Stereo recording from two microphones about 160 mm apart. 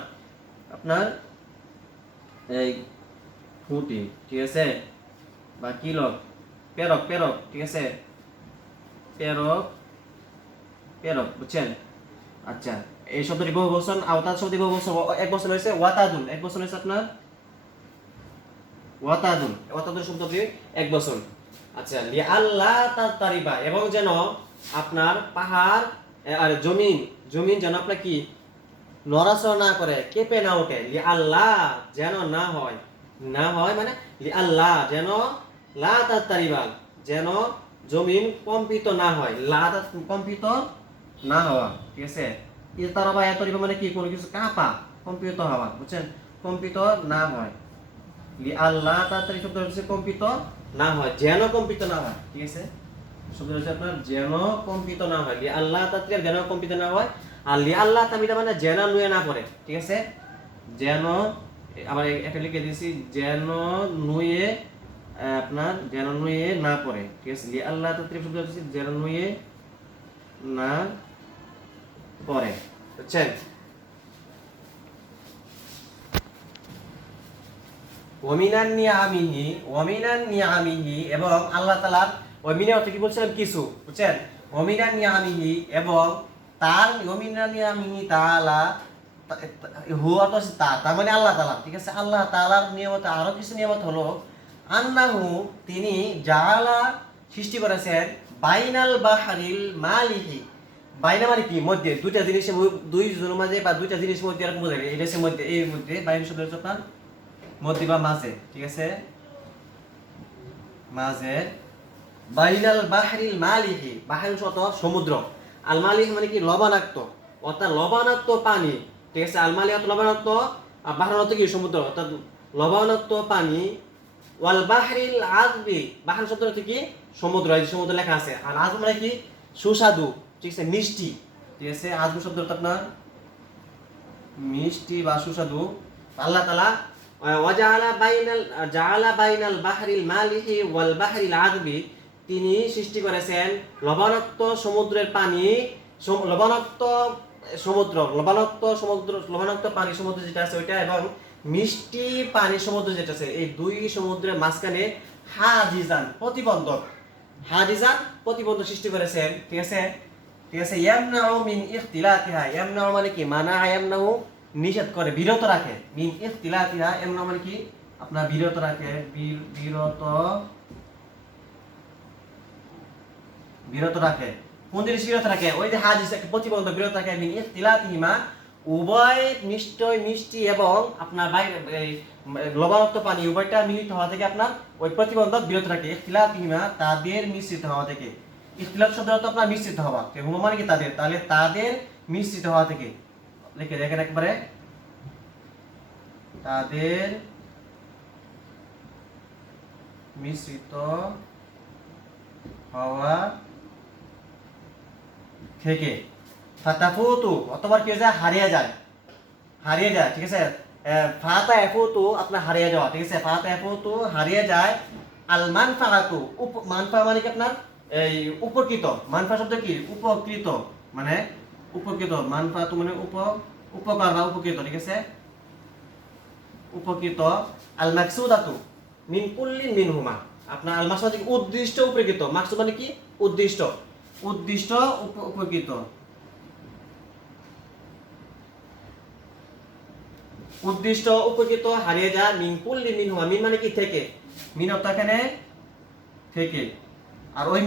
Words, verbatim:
আপনার এই ফুটি, ঠিক আছে, বা কিলক, পেরক পেরক, ঠিক আছে, পেরক পেরক, বুঝছেন? আচ্ছা, এই শব্দটি বহু বচন, আওতাদ শব্দ বহু বচন, এক বচন হয়েছে ওয়াতাদুন, এক বচন হয়েছে আপনার ওয়াতাদুন, ওয়াতাদুন শব্দটি এক বচন। আচ্ছা, লিআল্লা তাতারিবা, এবং যেন আপনার পাহাড় আর জমিন জমিন যেন আপনার কি নড়াচড়া না করে, কেঁপে না ওঠে, লিআল্লা যেন না হয়, না হয় মানে লিআল্লা যেন, লা তাতারিবা যেন জমিন কম্পিত না হয়, লা কম্পিত না হওয়া, ঠিক আছে। ইতারাবা ইয়াতারিবা মানে কি, কোনো কিছু কাঁপা, কম্পিত হওয়া, বুঝছেন, কম্পিত না হয়। লিআল্লা তাতারি শব্দ হচ্ছে কম্পিত না হয়, যেন কম্পিত না হয়, ঠিক আছে, শব্দ হচ্ছে আপনার যেন কম্পিত না হয়, লিআল্লা তাতারি যেন কম্পিত না হয়, আর লিআল্লা তামিদা মানে যেন নুয়ে না পড়ে, ঠিক আছে, যেন, আবার একটা লিখে দিয়েছি, যেন নুয়ে আপনার যেন নুয়ে না পড়ে, ঠিক আছে, লিআল্লা তাতারি শব্দ হচ্ছে যেন নুয়ে না পড়ে, বুঝছেন। ওয়ামিনান নিআমিহি, ওয়ামিনান নিআমিহি, এবং আল্লাহ তাআলার, ওয়ামিনা অর্থ কি বলছিলাম, কিছু, বুঝছেন, ওয়ামিনান নিআমিহি, এবং তার, ওয়ামিনান নিআমিহি তাআলা, হু অর্থ হচ্ছে তা, তার মানে আল্লাহ তাআলা, ঠিক আছে, আল্লাহ তাআলার নিয়ামত, আরো কিছু নিয়ামত হলো আন্নাহু তিনি জাআলা সৃষ্টি করেছেন বাইনাল বাহরিল মালিহি, বাইনা মানে কি মধ্যে, দুইটা জিনিসের, দুই জনের মাঝে বা দুইটা জিনিসের মধ্যে এরকম বোঝায়, এটা হচ্ছে মধ্যে, এই মধ্যে বাইনা শব্দ হচ্ছে আপনার মধ্যে বা মাঝে, ঠিক আছে, মাঝে, বাইনাল বাহরিল মালিহি, বাহরিল শব্দ সমুদ্র, আল মালিহ মানে কি লবণাক্ত, অর্থাৎ লবণাক্ত পানি, ঠিক আছে, আল মালিহ লবণাক্ত, আর বাহর অর্থ কি সমুদ্র, অর্থাৎ লবণাক্ত পানি, ওয়াল বাহরিল আযবি, বাহর শব্দ হচ্ছে কি সমুদ্র, এই সমুদ্র লেখা আছে, আর আযব মানে কি সুস্বাদু, ঠিক আছে, মিষ্টি, ঠিক আছে, আযব শব্দ আপনার মিষ্টি বা সুস্বাদু। আল্লাহ তাআলা ওয়াজাআলা বাইনাল জাআলা বাইনাল বাহরিল মালিহি ওয়াল বাহরিল আযবি, তিনি সৃষ্টি করেছেন লবণাক্ত সমুদ্রের পানি, লবণাক্ত সমুদ্র, লবণাক্ত সমুদ্র, লবণাক্ত পানি সমুদ্র যেটা আছে ওইটা, এবং মিষ্টি পানি সমুদ্র যেটা আছে, এই দুই সমুদ্রের মাঝখানে হাজিজান প্রতিবন্ধক, হাজিজান প্রতিবন্ধক সৃষ্টি করেছেন, ঠিক আছে, ঠিক আছে, ইয়ামনাউ মিন ইখতিলাতিহা, ইয়ামনাউ মানে কি মানা, ইয়ামনাউ নিষেধ করে, বিরত রাখে, মিন ইখতিলাতিহা, ইয়ামনাউ মানে কি আপনার বিরত রাখে, বিরত বিরত রাখে, কোন জিনিস বিরত রাখে, ওই যে হাজিজ একটা প্রতিবন্ধক বিরত রাখে, মিন ইখতিলাতিহিমা উভয় নিশ্চয় মিষ্টি এবং আপনার লবণাক্ত পানি উভয়টা মিলিত হওয়া থেকে আপনার ওই প্রতিবন্ধক বিরত রাখে, ইখতিলাতিহিমা তাদের মিশ্রিত হওয়া থেকে, ইখতিলাত শব্দ অর্থ আপনার মিশ্রিত হওয়া, হুমা মানে কি তাদের, তাহলে তাদের মিশ্রিত হওয়া থেকে, লিখে দেখেন একবারে, তাদের মিশ্রিত হওয়া থেকে, ফাতাফুতু অথবা কি যায় হারিয়ে যায়, হারিয়ে যায়, ঠিক আছে, ফাতা এফুতু আপনার হারিয়ে যাওয়া, ঠিক আছে, ফাতা এফুতু হারিয়ে যায়, আল মানফাআতু, মানফা মানে কি আপনার এই উপকৃত, মানফা শব্দ কি উপকৃত, মানে উপকৃত, মানফাআতু মানে উপ উপকার বা উপকৃত, ঠিক আছে, উপকৃত, আল মাকসুদাতু মিন কুল্লিন মিনহুমা, আপনার আল মাকসুদ কি উদ্দিষ্ট উপকৃত, মাকসুদ মানে কি উদ্দিষ্ট, উদ্দিষ্ট উপকৃত, উদ্দিষ্ট উপকৃত হারিয়ে যায়, মিন কুল্লি মিনহুমা, মিন মানে কি থেকে, মিন অর্থ এখানে থেকে, আর ওই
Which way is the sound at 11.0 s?
5° left (ahead or behind).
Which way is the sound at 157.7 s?
40° left (ahead or behind).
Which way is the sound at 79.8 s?
5° right (ahead or behind).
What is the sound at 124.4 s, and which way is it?
A man's voice, 15° left (ahead or behind).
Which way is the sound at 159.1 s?
15° left (ahead or behind).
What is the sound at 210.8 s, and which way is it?
Speech, 10° left (ahead or behind).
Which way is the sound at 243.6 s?
20° left (ahead or behind).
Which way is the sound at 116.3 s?
25° left (ahead or behind).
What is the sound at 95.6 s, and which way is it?
Speech, 5° left (ahead or behind).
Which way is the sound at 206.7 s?
10° left (ahead or behind).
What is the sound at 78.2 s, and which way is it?
A man's voice, 20° left (ahead or behind).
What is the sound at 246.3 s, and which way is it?
Speech, 15° left (ahead or behind).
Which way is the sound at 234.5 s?
15° left (ahead or behind).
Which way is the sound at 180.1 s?
15° left (ahead or behind).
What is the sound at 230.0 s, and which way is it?
Speech, 20° left (ahead or behind).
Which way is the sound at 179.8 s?
10° left (ahead or behind).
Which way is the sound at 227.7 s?
15° left (ahead or behind).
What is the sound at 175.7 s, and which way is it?
Speech, 15° left (ahead or behind).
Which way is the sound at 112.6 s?
15° left (ahead or behind).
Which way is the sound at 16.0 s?
5° left (ahead or behind).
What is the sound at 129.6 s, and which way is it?
Speech, 30° left (ahead or behind).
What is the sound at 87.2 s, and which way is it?
Speech, 5° right (ahead or behind).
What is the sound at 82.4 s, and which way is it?
A man's voice, 10° left (ahead or behind).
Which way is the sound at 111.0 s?
5° right (ahead or behind).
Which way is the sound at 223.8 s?
5° left (ahead or behind).